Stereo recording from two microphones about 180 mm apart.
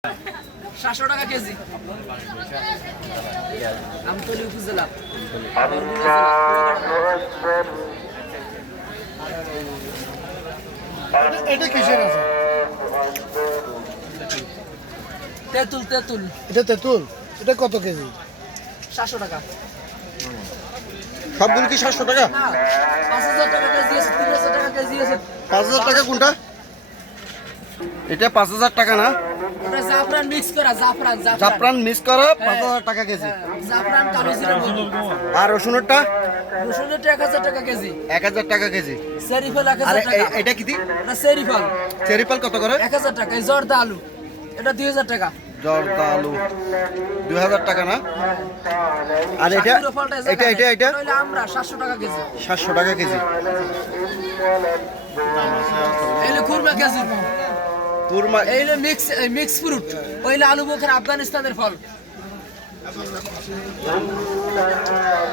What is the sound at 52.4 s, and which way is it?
Speech, 10° left (ahead or behind).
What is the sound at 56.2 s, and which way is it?
A man's voice, 60° left (ahead or behind).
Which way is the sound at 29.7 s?
65° left (ahead or behind).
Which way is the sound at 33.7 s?
65° left (ahead or behind).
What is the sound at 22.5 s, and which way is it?
Speech, 60° left (ahead or behind).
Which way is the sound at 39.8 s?
5° left (ahead or behind).